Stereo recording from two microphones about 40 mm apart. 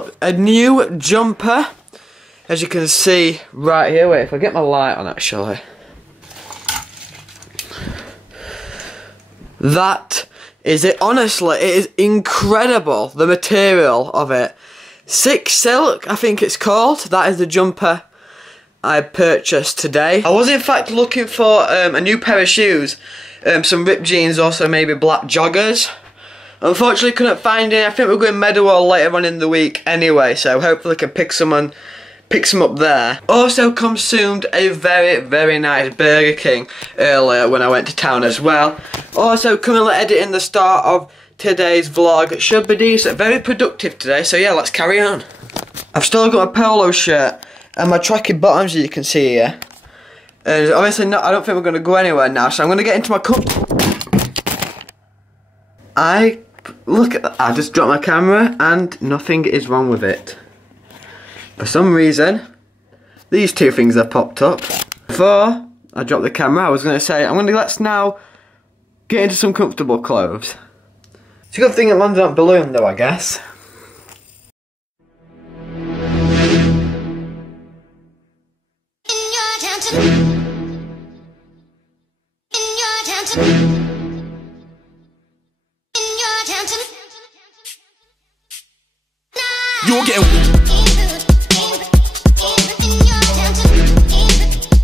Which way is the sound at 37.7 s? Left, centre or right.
Centre.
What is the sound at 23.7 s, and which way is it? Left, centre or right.
Speech, centre.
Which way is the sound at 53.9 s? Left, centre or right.
Right.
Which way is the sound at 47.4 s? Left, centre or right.
Centre.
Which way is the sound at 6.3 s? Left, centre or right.
Centre.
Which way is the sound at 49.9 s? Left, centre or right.
Centre.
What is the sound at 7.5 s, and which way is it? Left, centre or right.
Sniff, centre.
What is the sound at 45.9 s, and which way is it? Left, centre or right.
Speech, centre.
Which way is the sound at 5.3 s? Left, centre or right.
Centre.